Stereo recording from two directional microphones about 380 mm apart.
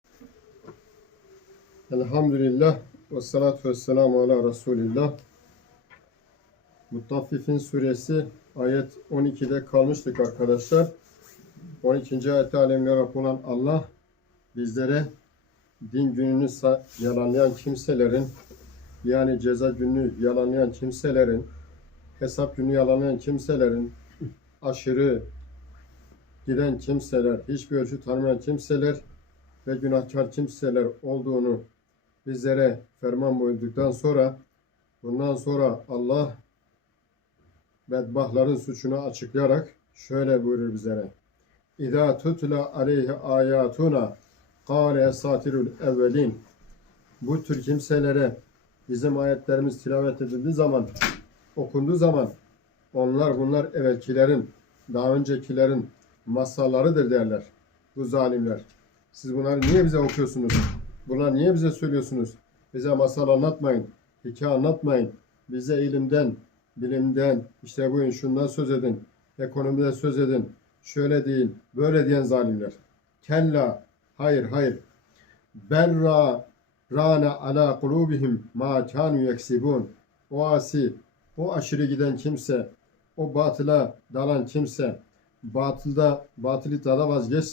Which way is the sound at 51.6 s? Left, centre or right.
Left.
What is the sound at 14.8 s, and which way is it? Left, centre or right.
Speech, centre.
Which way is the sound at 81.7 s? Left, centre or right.
Centre.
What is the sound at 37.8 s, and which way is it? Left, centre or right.
Speech, centre.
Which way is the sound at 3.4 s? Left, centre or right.
Centre.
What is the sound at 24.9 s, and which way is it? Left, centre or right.
Speech, centre.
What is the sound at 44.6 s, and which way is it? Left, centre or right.
Speech, centre.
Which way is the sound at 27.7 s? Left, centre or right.
Centre.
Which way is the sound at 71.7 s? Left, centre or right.
Centre.